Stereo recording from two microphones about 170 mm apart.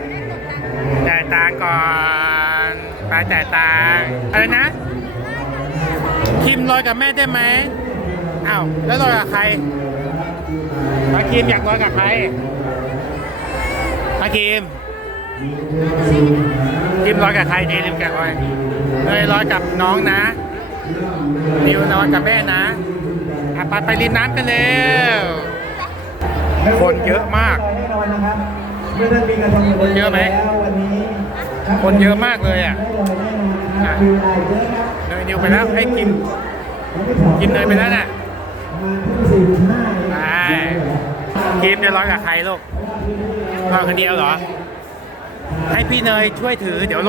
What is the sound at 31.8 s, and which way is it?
A man's voice, 10° right (ahead or behind).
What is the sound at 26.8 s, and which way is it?
Speech, 20° left (ahead or behind).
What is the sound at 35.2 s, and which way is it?
A man's voice, 15° right (ahead or behind).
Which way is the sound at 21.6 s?
25° right (ahead or behind).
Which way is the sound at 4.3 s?
10° right (ahead or behind).